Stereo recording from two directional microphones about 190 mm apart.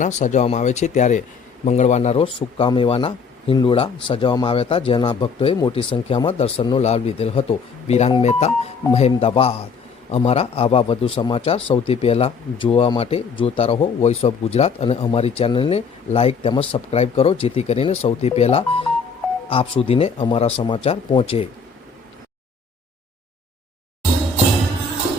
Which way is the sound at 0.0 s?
40° left (ahead or behind).